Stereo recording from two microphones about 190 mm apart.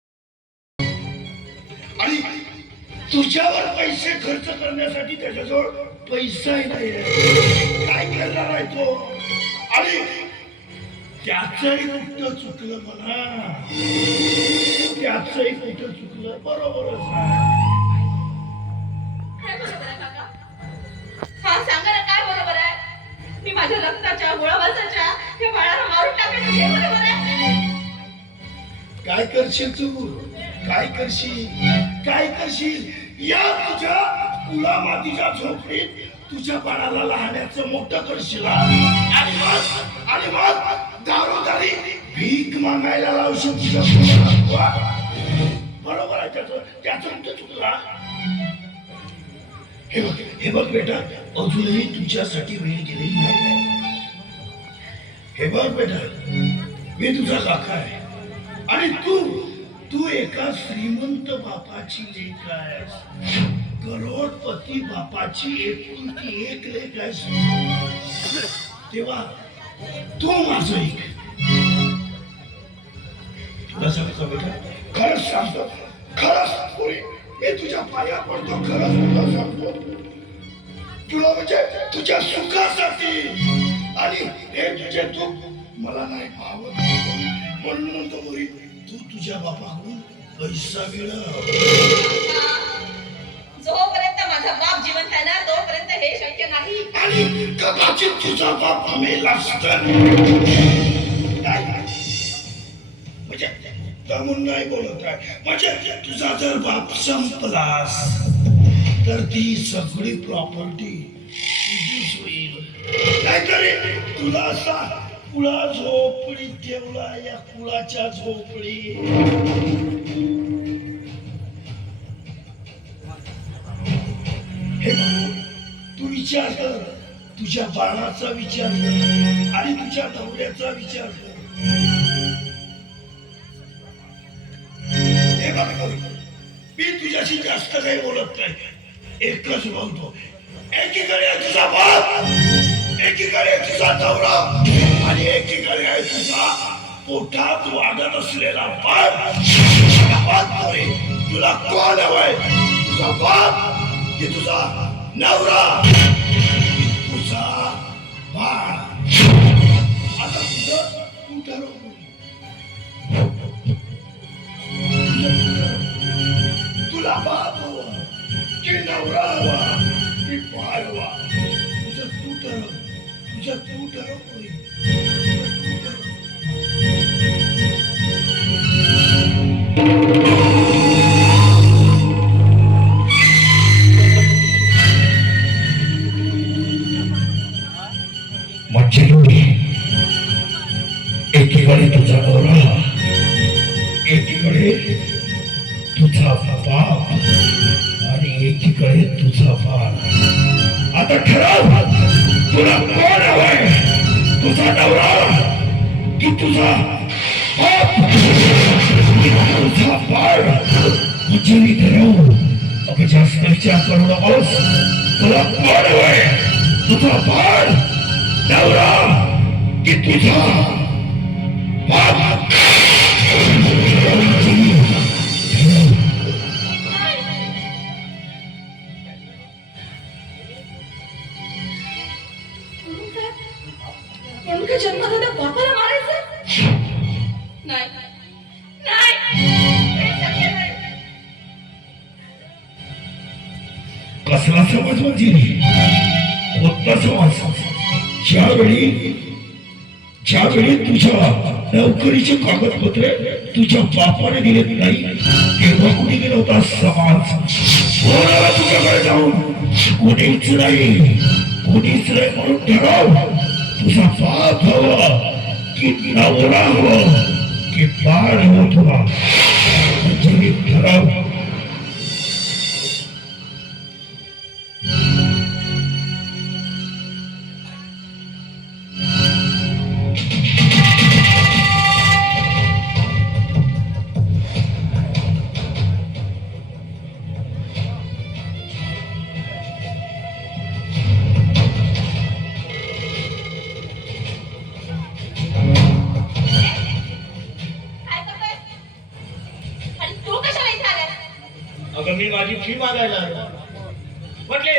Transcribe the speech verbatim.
आणि तुझ्यावर पैसे खर्च करण्यासाठी त्याच्याजवळ पैसाही नाही, काय करणार आहे तो? आणि त्याचंही कुठं चुकलं म्हणा, त्याचंही कुठं चुकलं, बरोबरच आहे. काय बरोबर आहे काका? हा सांगा ना, काय बरोबर आहे? मी माझ्या रक्ताच्या गोळाबाजाच्या या बाळाला मारून टाकेन, हे बरोबर आहे? काय करशील तू? काय करशील? काय करशील? या तुझ्या कुलामातीच्या झोपडीत तुझ्या बाळाला लहानाचं मोठं करशील आणि मग आणि मग दारोदारी भीक मागायला लावशील तुझ्या मुलाला. बरोबर आहे त्याचं, त्याचं कुठं चुकला? हे बघ हे बघ बेटा, अजूनही तुझ्यासाठी वेळ गेलेली नाही. हे बघ बेटा, मी तुझा काका आहे आणि तू तू एका श्रीमंत बापाची लेक आहेस, करोडपती बापाची एकुलती एक लेक आहेस. तेव्हा तू माझं ऐक. तुला सांगतो बेटा, खरंच सांगतो, खरंच पुरी मी तुझ्या पाया पडतो, खरंच तुला सांगतो. तुला म्हणजे तुझ्या सुखासाठी आणि हे तुझे दुःख मला नाही पाहत म्हणून म्हणतो मुरी, तू तुझ्या बापाकडून पैसा मिळव. जोपर्यंत माझा बाप जिवंत आहे ना, तोपर्यंत हे शक्य नाही. आणि कदाचित तुझा बाप मेला असता म्हणजे दमून नाही बोलत आहे, म्हणजे तुझा जर बाप संपलास तर ती सगळी प्रॉपर्टी तुझीच होईल. नाहीतरी तुला असा कुळा झोपडी ठेवला, या कुळाच्या झोपडी. हे तू विचार कर, तुझ्या बाळाचा विचार कर आणि तुझ्या नवऱ्याचा विचार कर. हे बघ, मी तुझ्याशी जास्त काही बोलत नाही, एकच बोलतो. एकीकडे तुझा बाप, एकीकडे तुझा नवरा आणि एकीकडे आहे तुझा पोटात वाढत असलेला बाप. तुला कोण हवंय? तुझा बाप की तुझा नवरा, तुझा बाळ? आता तुझं तू ठरव. तुला बाबू की नवरावा की पायवा तुझं तू ठरव तुझं तू ठरव एकीकडे तुझा नवरा एकीकडे तुझा बाप आणि एकीकडे तुझा बाप. आता ठरव तुला कोण हवंय, तुझा नवरा की तुझा बाप की तुझा बाप. मंजिरी ठरव. अगं जास्त विचार करू नकोस. तुला कोण हवंय, तुझा बाप नवरा की तुझा बाप. नेमकं जन्मदात्या बापाला मारायचं नाही नाही. कसला समज म्हणजे कोणता समज? ज्यावेळी ज्यावेळी तुझ्या नोकरीचे कागदपत्रे तुझ्या बापाने दिलेत नाही तेव्हा कुणी गेला होता समाज? कोणाला तुझ्याकडे जाऊन? कोणीच नाही कोणीच नाही. म्हणून ठरव तुझा बाप हवा की नवरा हवा की बाळ हवं तुला. म्हणजे ठरव. मी माझी फी मागायला म्हटले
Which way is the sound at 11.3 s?
80° left.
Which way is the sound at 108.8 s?
70° left (ahead or behind).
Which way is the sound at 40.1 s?
85° left.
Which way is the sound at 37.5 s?
80° left.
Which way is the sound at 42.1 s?
75° left (ahead or behind).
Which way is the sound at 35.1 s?
80° left.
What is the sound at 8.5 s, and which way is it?
Music, 65° left (ahead or behind).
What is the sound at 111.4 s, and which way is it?
Zipper, 90° left.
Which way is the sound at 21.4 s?
70° left (ahead or behind).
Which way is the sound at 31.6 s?
70° left (ahead or behind).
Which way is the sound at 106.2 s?
65° left (ahead or behind).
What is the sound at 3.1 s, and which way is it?
Speech, 70° left (ahead or behind).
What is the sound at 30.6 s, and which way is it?
Music, 75° left (ahead or behind).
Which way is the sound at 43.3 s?
75° left (ahead or behind).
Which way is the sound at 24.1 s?
75° left (ahead or behind).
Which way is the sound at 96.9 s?
75° left (ahead or behind).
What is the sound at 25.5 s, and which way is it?
Music, 75° left (ahead or behind).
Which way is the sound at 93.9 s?
65° left (ahead or behind).